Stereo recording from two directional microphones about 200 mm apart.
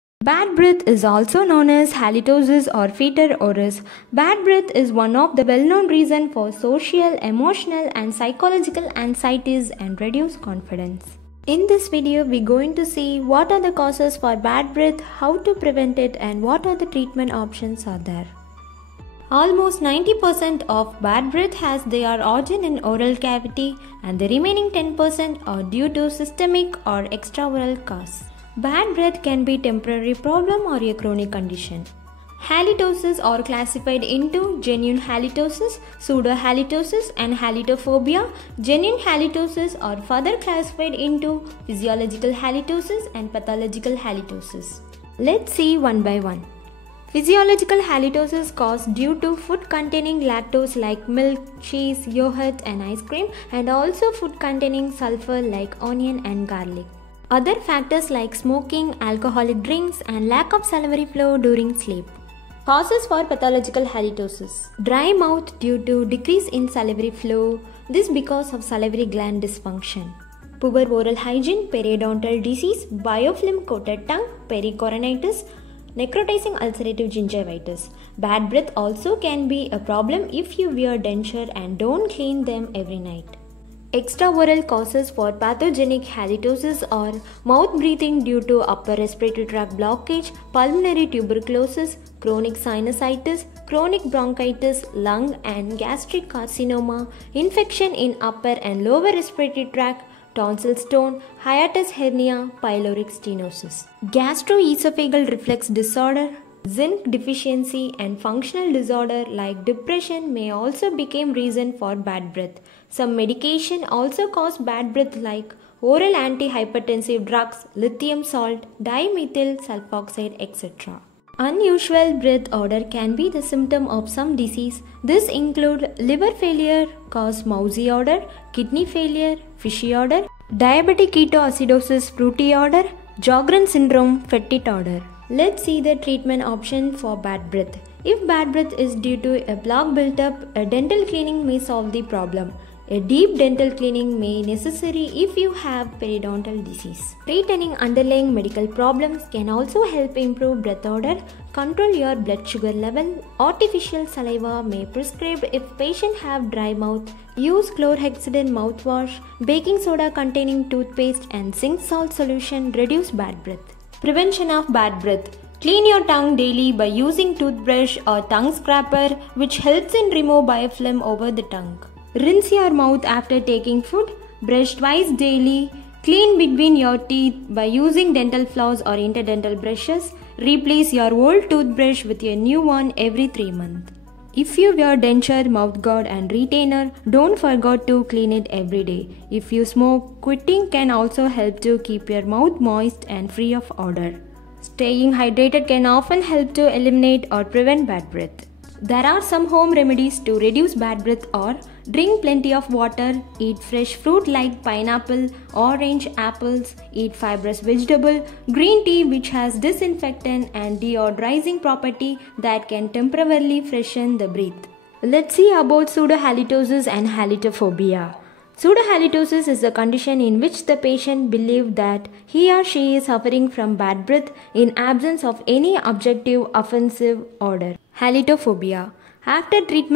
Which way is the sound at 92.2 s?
45° left (ahead or behind).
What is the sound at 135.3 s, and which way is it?
A woman's voice, 40° left (ahead or behind).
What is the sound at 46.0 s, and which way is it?
A woman's voice, 50° left (ahead or behind).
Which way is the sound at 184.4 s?
45° left (ahead or behind).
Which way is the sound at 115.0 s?
45° left (ahead or behind).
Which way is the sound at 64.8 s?
40° left (ahead or behind).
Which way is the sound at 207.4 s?
50° left (ahead or behind).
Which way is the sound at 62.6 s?
20° left (ahead or behind).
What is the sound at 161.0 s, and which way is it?
Speech, 45° left (ahead or behind).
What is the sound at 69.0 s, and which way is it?
A woman's voice, 40° left (ahead or behind).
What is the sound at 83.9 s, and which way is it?
A woman's voice, 40° left (ahead or behind).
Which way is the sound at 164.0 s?
40° left (ahead or behind).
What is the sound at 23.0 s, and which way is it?
A woman's voice, 40° left (ahead or behind).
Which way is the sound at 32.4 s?
40° left (ahead or behind).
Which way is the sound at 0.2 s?
60° left (ahead or behind).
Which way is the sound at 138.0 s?
45° left (ahead or behind).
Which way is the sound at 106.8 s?
40° left (ahead or behind).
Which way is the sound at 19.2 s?
40° left (ahead or behind).